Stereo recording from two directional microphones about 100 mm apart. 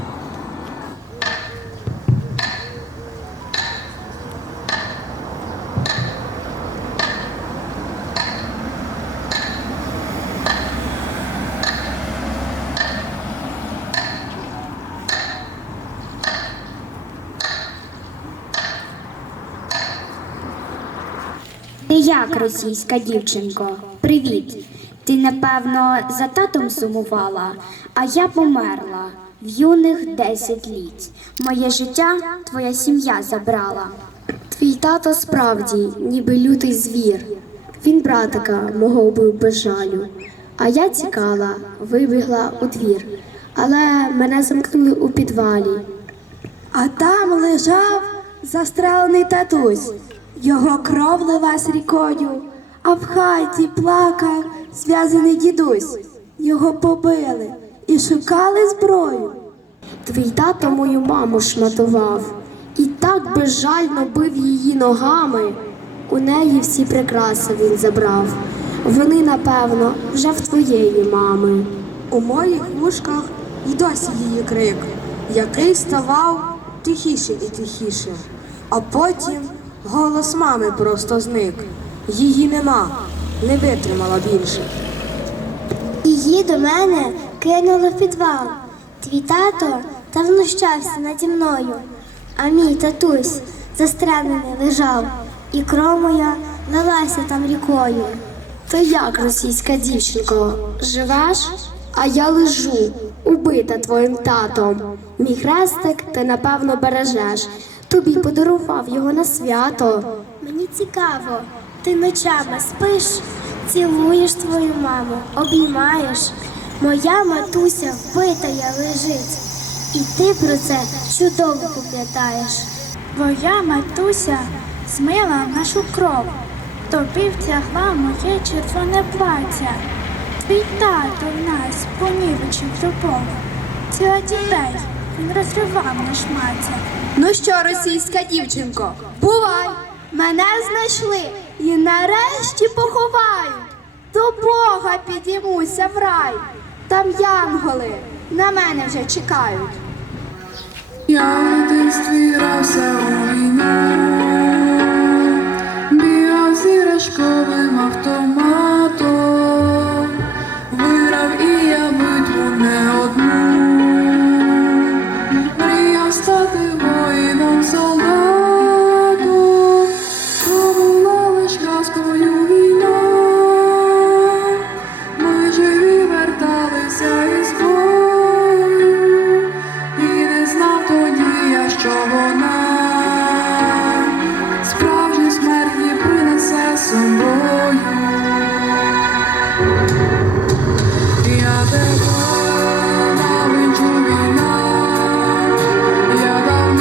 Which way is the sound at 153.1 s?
25° right (ahead or behind).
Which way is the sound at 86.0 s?
30° right (ahead or behind).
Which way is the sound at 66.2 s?
30° right (ahead or behind).